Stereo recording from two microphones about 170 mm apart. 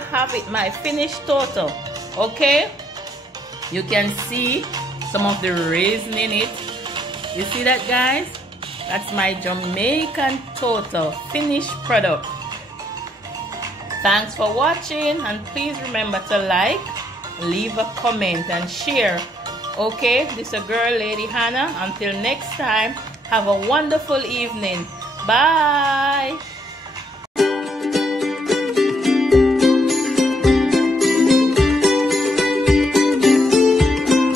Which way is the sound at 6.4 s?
25° right (ahead or behind).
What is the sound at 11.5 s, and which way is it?
A woman's voice, 5° left (ahead or behind).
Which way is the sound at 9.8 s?
5° left (ahead or behind).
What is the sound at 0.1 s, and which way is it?
A woman's voice, 10° right (ahead or behind).